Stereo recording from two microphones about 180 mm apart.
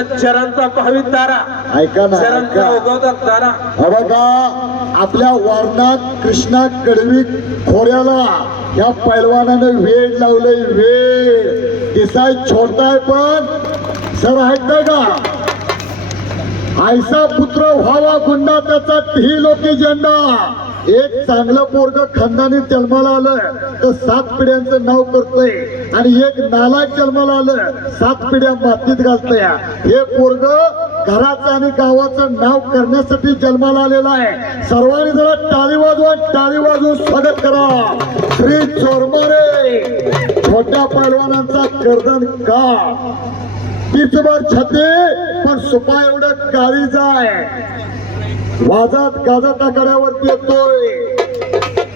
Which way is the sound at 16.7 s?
55° left (ahead or behind).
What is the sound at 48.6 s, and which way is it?
A man's voice, 60° left (ahead or behind).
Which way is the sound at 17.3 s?
55° left (ahead or behind).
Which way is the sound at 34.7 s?
55° left (ahead or behind).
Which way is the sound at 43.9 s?
55° left (ahead or behind).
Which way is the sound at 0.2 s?
55° left (ahead or behind).